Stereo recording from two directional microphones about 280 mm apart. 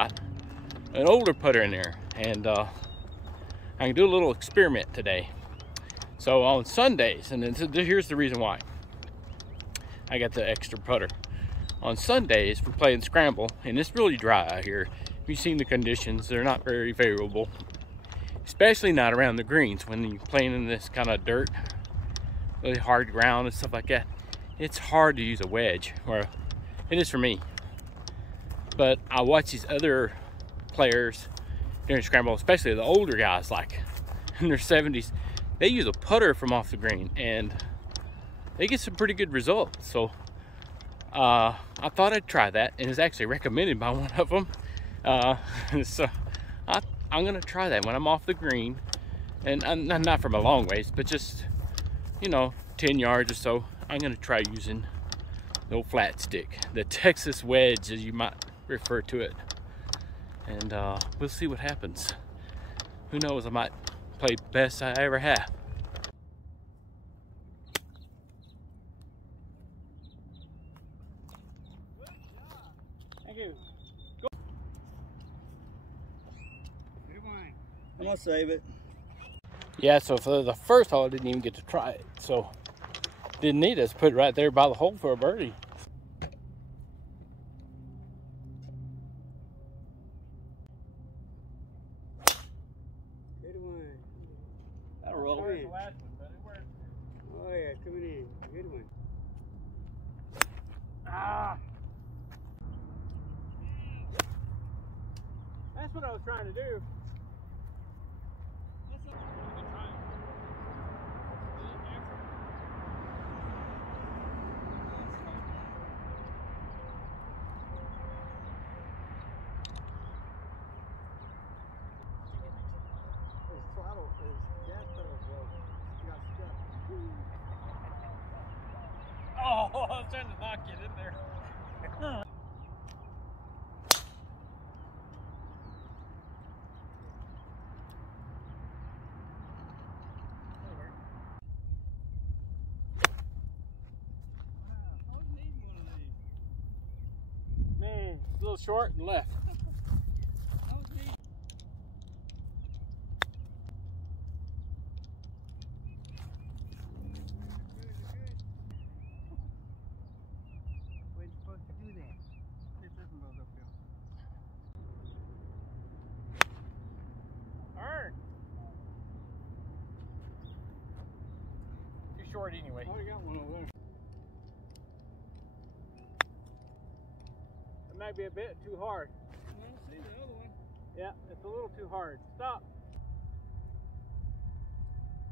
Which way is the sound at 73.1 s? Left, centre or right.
Centre.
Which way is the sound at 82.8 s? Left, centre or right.
Centre.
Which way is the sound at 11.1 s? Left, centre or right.
Centre.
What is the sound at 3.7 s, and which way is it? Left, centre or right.
Speech, centre.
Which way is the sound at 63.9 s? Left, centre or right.
Centre.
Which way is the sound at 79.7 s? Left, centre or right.
Centre.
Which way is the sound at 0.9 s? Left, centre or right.
Centre.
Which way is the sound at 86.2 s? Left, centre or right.
Left.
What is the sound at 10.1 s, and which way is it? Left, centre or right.
Speech, centre.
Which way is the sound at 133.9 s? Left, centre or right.
Centre.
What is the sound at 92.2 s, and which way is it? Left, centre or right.
Cap gun, centre.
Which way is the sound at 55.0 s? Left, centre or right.
Centre.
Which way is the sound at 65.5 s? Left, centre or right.
Centre.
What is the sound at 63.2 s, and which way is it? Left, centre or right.
Speech, centre.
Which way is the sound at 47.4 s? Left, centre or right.
Centre.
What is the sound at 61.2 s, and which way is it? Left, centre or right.
Speech, centre.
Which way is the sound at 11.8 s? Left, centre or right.
Centre.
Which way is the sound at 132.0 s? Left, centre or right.
Centre.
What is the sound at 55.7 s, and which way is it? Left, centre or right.
Speech, centre.